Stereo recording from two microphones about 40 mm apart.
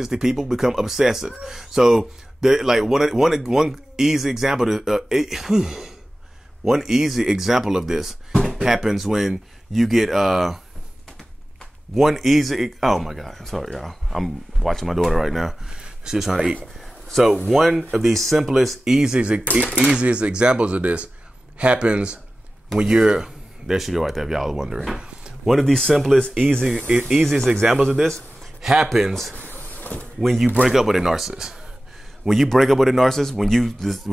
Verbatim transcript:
people become obsessive. So they're like one one one easy example to, uh, it, one easy example of this happens when you get uh one easy oh my god I'm sorry y'all, I'm watching my daughter right now, she's trying to eat. So one of the simplest easiest easiest examples of this happens when you're there she go right there if y'all are wondering. One of the simplest easy easiest examples of this happens when you break up with a narcissist. When you break up with a narcissist, when you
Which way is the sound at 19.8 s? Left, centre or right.
Centre.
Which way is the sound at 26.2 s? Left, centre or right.
Left.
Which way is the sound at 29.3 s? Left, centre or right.
Left.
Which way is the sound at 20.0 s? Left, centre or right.
Right.